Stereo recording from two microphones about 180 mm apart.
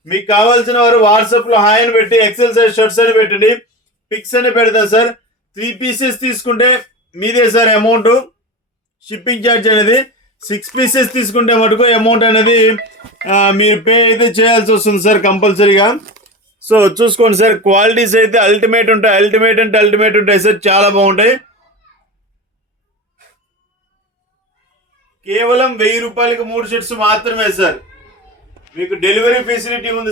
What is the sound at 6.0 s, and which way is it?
Speech, 30° left (ahead or behind).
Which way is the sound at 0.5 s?
30° left (ahead or behind).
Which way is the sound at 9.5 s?
20° left (ahead or behind).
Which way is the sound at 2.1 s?
20° left (ahead or behind).